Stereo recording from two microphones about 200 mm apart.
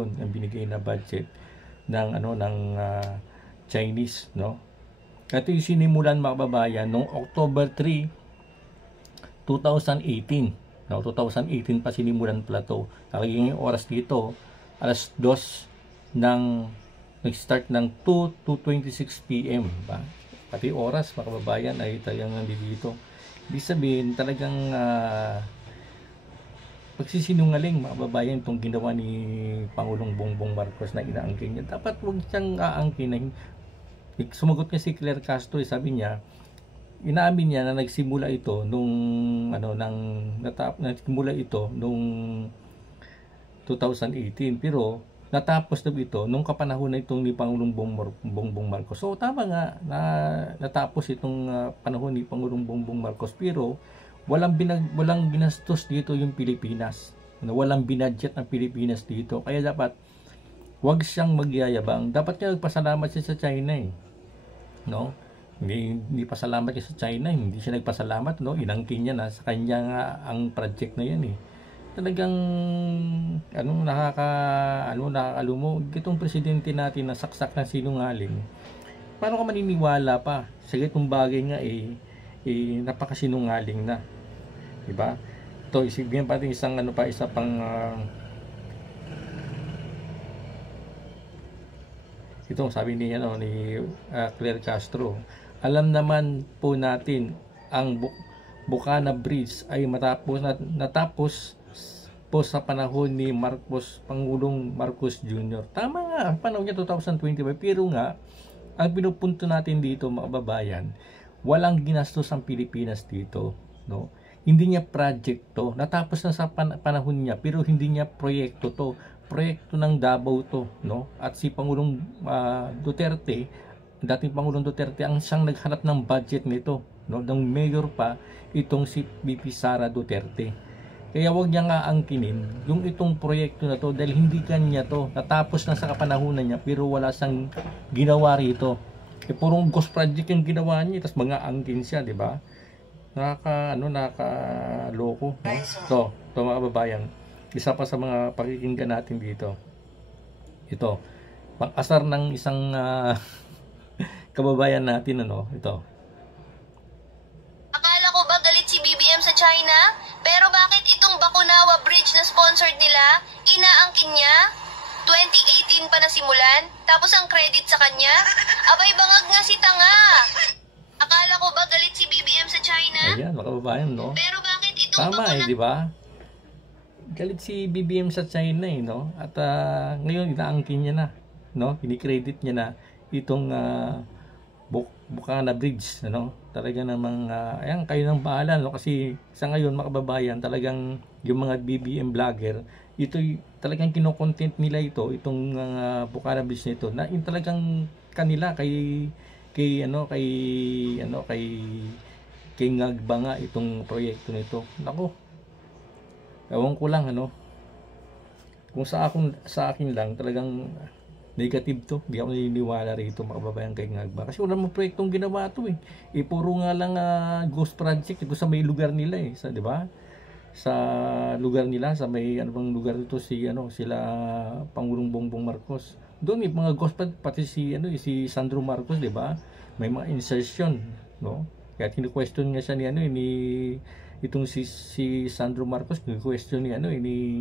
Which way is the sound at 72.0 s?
5° right (ahead or behind).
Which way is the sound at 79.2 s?
5° right (ahead or behind).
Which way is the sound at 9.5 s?
5° right (ahead or behind).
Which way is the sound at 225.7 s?
5° right (ahead or behind).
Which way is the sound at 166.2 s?
25° right (ahead or behind).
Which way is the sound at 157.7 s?
20° right (ahead or behind).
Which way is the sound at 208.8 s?
5° right (ahead or behind).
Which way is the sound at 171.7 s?
5° right (ahead or behind).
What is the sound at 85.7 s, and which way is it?
Speech, 5° right (ahead or behind).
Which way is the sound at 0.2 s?
5° right (ahead or behind).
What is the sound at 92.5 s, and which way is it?
Speech, 5° right (ahead or behind).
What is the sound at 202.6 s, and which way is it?
Speech, 5° right (ahead or behind).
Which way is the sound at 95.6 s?
5° right (ahead or behind).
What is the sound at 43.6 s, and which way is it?
Speech, 5° right (ahead or behind).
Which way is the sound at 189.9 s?
5° right (ahead or behind).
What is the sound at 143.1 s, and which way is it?
Speech, 5° right (ahead or behind).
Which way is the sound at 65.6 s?
5° right (ahead or behind).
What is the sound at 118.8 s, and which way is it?
A man's voice, 5° right (ahead or behind).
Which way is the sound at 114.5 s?
5° right (ahead or behind).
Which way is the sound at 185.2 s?
5° right (ahead or behind).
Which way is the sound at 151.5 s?
5° right (ahead or behind).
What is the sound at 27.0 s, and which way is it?
Speech, 5° right (ahead or behind).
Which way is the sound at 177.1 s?
Centre (ahead or behind).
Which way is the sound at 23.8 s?
5° right (ahead or behind).